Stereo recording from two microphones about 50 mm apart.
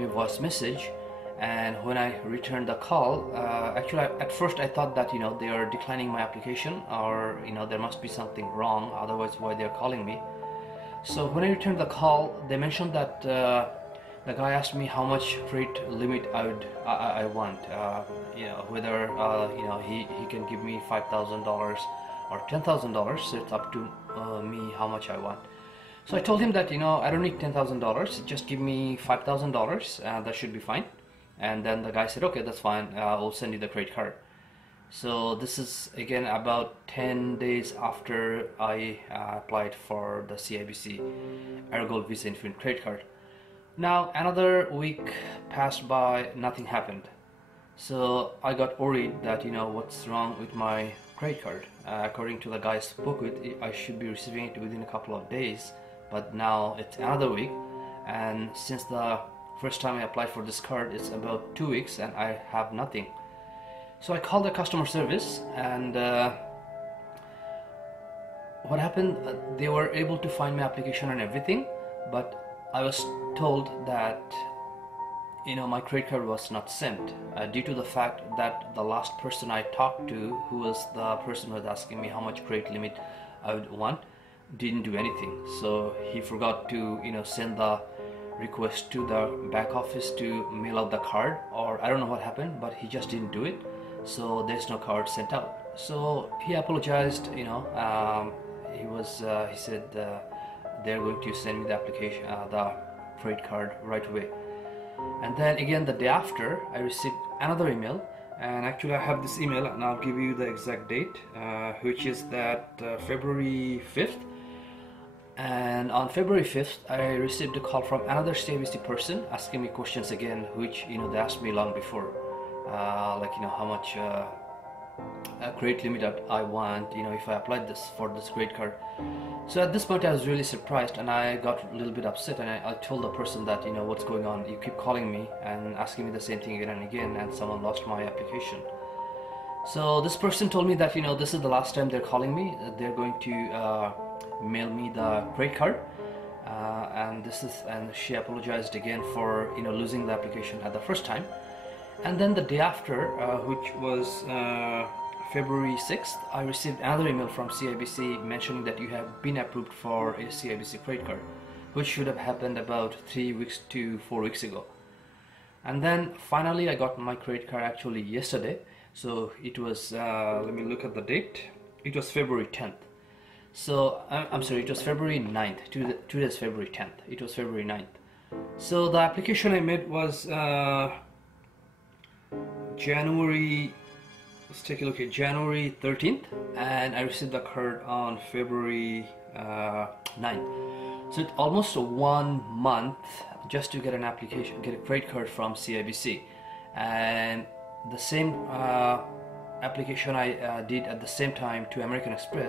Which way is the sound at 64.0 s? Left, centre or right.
Centre.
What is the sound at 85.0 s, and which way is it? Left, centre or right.
Speech, centre.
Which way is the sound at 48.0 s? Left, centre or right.
Centre.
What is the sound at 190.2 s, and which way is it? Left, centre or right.
Music, centre.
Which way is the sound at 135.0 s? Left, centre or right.
Centre.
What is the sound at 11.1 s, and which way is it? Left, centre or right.
Speech, centre.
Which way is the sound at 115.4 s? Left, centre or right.
Centre.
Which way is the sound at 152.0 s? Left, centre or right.
Centre.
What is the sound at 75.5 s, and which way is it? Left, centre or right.
Music, centre.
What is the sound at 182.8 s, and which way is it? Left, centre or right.
Speech, centre.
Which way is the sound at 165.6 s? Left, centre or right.
Centre.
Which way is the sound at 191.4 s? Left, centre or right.
Centre.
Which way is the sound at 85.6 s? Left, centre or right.
Centre.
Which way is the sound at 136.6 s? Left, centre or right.
Centre.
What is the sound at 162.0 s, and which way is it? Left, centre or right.
Speech, centre.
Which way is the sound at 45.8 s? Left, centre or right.
Centre.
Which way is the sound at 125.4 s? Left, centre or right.
Centre.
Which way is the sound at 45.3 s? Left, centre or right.
Centre.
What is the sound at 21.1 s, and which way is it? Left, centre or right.
Speech, centre.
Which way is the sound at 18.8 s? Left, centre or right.
Centre.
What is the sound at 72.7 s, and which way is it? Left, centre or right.
Speech, centre.